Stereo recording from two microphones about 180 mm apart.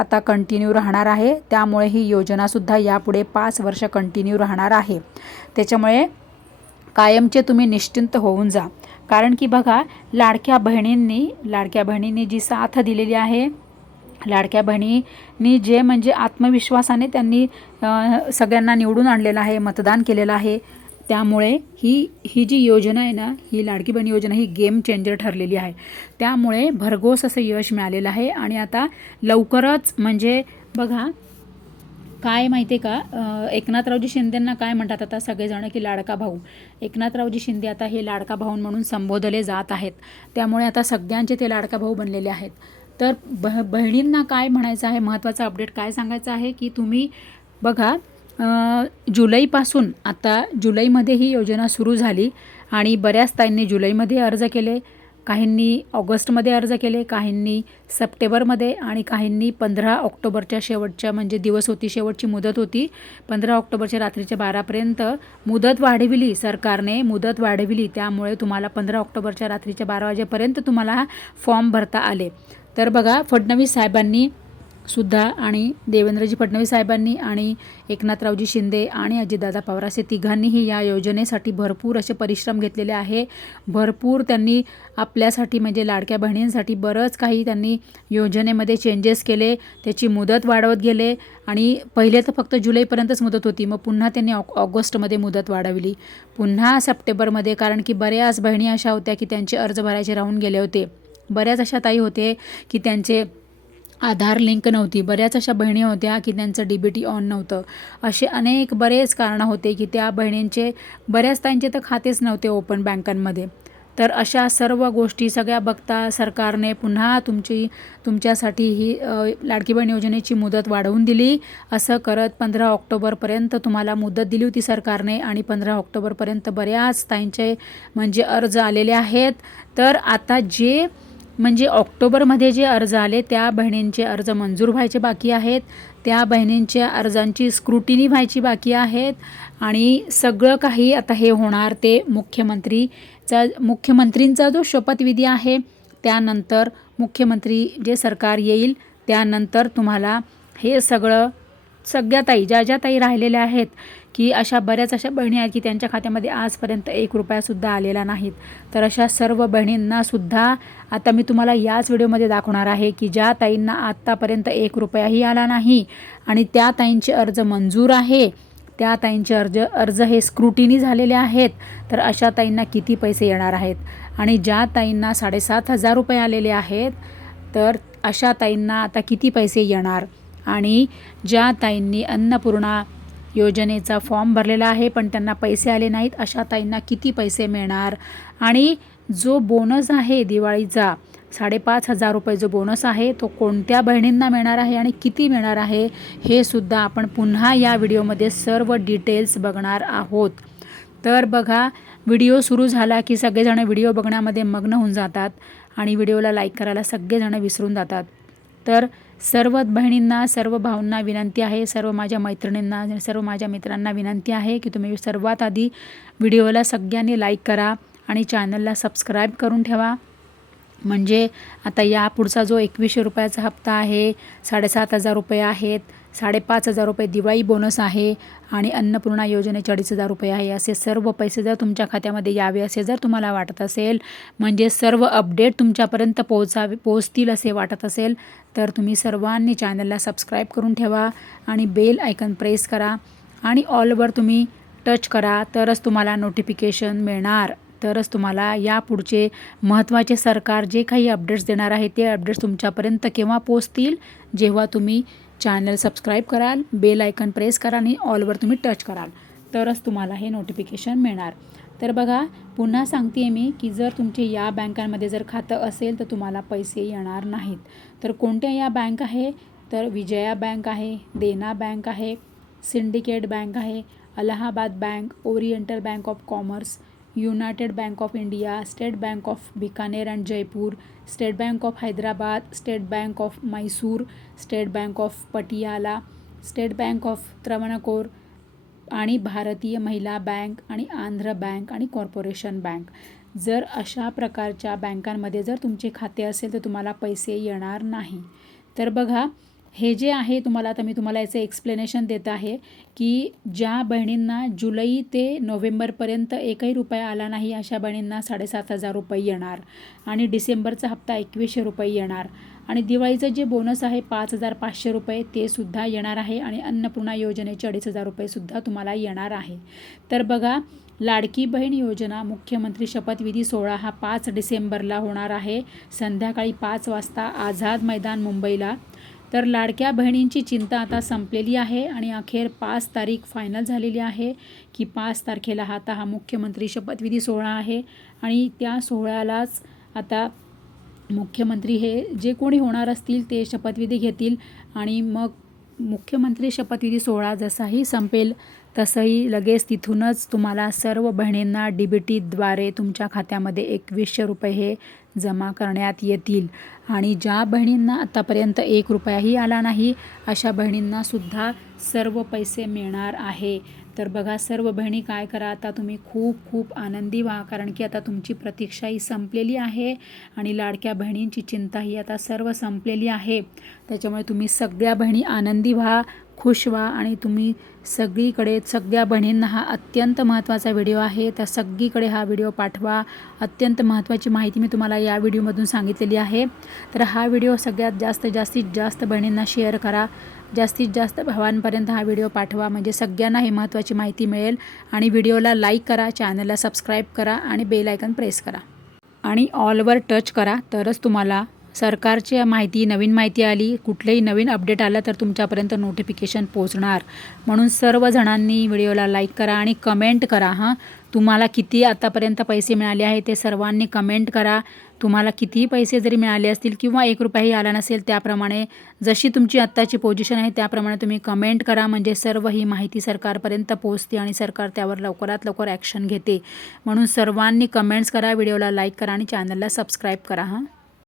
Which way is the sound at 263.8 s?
Centre (ahead or behind).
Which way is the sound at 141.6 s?
25° left (ahead or behind).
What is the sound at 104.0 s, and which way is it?
Speech, 25° left (ahead or behind).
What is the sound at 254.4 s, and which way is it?
A woman's voice, 25° left (ahead or behind).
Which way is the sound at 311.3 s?
5° left (ahead or behind).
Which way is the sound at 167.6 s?
20° left (ahead or behind).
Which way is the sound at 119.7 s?
15° left (ahead or behind).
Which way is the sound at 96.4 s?
15° left (ahead or behind).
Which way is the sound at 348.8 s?
10° left (ahead or behind).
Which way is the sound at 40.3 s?
15° left (ahead or behind).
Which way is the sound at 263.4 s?
Centre (ahead or behind).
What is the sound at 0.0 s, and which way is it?
A woman's voice, centre (ahead or behind).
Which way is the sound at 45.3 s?
5° left (ahead or behind).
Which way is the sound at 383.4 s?
15° left (ahead or behind).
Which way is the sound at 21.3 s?
15° left (ahead or behind).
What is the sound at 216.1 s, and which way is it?
A woman's voice, 5° left (ahead or behind).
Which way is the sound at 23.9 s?
20° left (ahead or behind).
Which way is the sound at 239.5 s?
15° left (ahead or behind).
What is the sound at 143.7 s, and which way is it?
A woman's voice, 15° left (ahead or behind).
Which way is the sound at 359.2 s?
10° left (ahead or behind).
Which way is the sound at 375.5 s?
15° left (ahead or behind).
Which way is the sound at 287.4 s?
Centre (ahead or behind).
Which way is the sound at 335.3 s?
5° left (ahead or behind).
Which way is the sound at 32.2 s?
Centre (ahead or behind).